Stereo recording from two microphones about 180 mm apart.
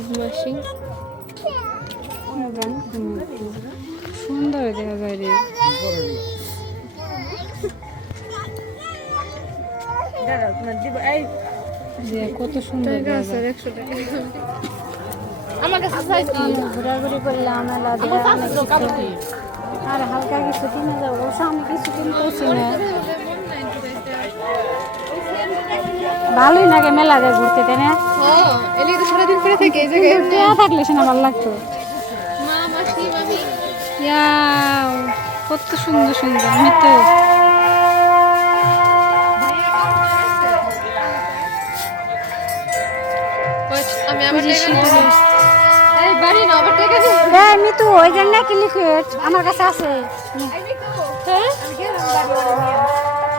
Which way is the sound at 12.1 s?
15° right (ahead or behind).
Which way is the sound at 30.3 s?
Centre (ahead or behind).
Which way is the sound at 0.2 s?
60° right (ahead or behind).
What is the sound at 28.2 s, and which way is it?
Speech, 55° right (ahead or behind).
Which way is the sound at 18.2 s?
30° right (ahead or behind).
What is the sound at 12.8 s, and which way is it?
A woman's voice, 70° right (ahead or behind).